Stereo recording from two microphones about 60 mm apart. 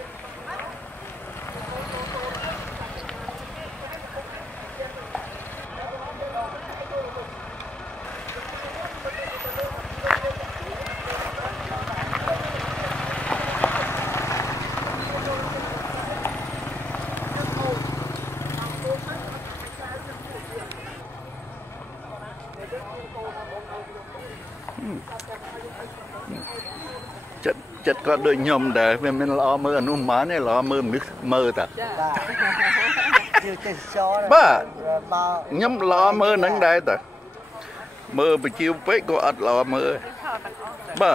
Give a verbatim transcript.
chất chất có đôi nhom để mình mình lo mơ anh um má này lo mơ mực mơ ta ba nhom lo mơ nắng đây ta mơ bị chiêu pếch có ắt lo mơ ba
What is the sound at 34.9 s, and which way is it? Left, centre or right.
Speech, right.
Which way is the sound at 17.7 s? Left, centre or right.
Left.